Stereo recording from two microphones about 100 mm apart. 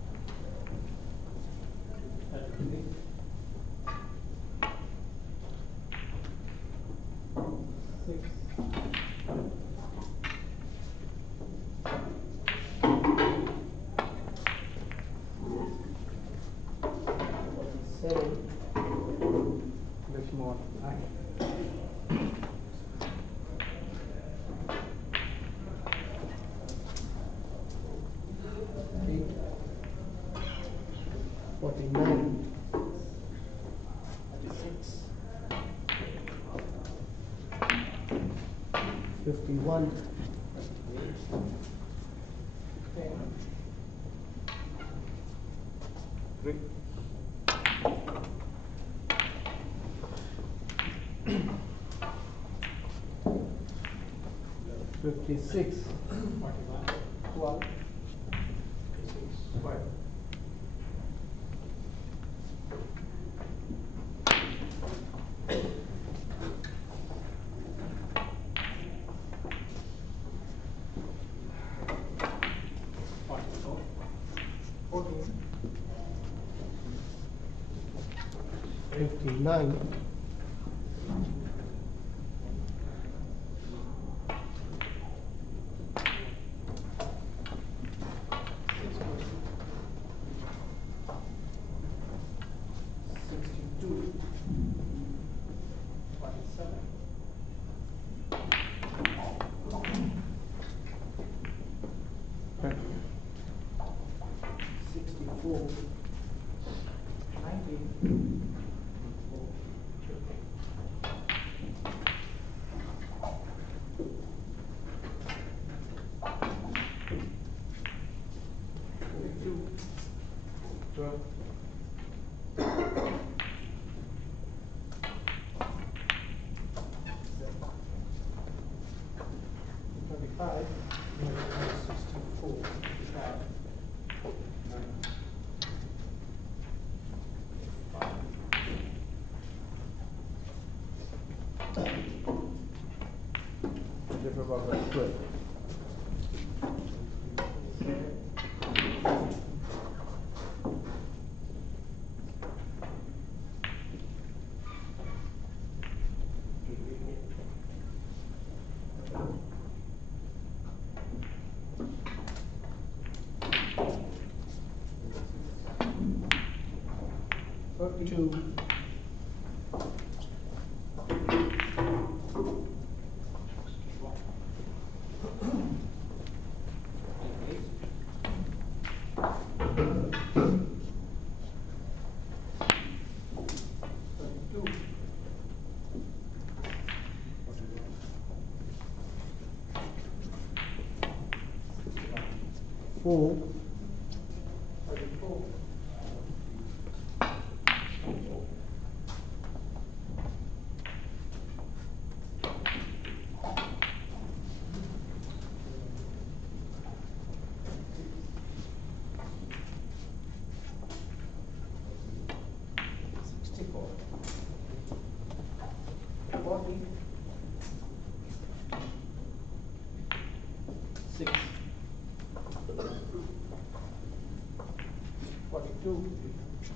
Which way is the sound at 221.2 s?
10° left (ahead or behind).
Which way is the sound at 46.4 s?
Centre (ahead or behind).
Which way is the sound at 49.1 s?
40° left (ahead or behind).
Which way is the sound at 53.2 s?
35° left (ahead or behind).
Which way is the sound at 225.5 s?
30° left (ahead or behind).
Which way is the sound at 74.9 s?
35° left (ahead or behind).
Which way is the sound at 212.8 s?
5° left (ahead or behind).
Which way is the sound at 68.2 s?
40° left (ahead or behind).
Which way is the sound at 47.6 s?
10° left (ahead or behind).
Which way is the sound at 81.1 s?
5° right (ahead or behind).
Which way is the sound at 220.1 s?
40° left (ahead or behind).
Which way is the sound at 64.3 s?
35° left (ahead or behind).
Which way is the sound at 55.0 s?
Centre (ahead or behind).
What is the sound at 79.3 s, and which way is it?
Speech, 15° left (ahead or behind).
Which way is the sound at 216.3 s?
30° left (ahead or behind).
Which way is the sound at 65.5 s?
25° left (ahead or behind).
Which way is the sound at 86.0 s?
10° left (ahead or behind).